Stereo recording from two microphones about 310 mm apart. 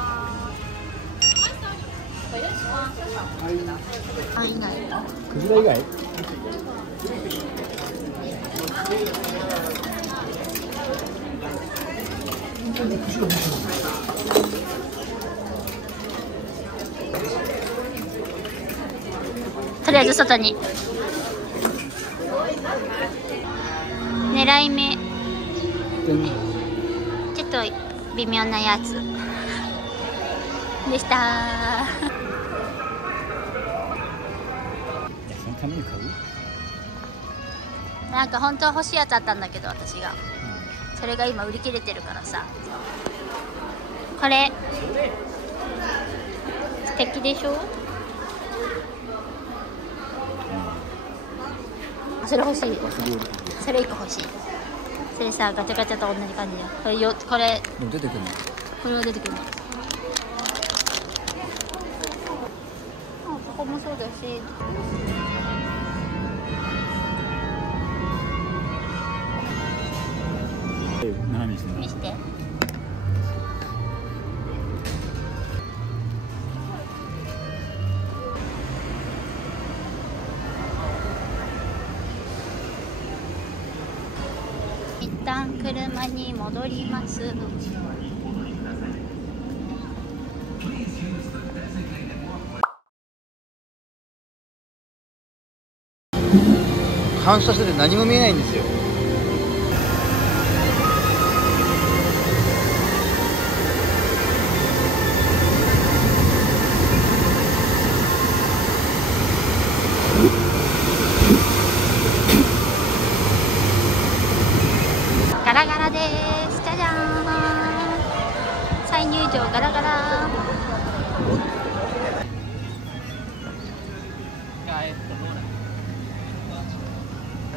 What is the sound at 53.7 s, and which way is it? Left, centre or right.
A woman's voice, centre.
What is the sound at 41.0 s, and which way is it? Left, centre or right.
Speech, centre.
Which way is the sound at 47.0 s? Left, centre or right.
Centre.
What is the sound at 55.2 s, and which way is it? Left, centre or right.
A woman's voice, centre.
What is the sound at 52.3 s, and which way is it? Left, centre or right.
A woman's voice, centre.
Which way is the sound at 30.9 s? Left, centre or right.
Centre.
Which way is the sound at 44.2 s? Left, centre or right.
Centre.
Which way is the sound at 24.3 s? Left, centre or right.
Centre.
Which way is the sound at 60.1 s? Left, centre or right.
Centre.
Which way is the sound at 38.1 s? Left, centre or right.
Centre.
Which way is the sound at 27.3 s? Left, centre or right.
Centre.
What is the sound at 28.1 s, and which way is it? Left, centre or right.
Speech, centre.